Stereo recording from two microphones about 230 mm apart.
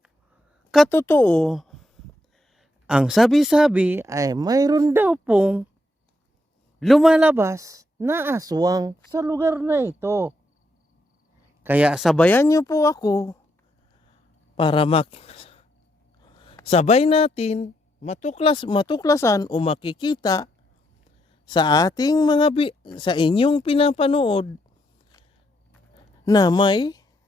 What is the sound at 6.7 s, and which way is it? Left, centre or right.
Speech, centre.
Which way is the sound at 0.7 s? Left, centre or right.
Centre.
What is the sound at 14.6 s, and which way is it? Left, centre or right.
A man's voice, left.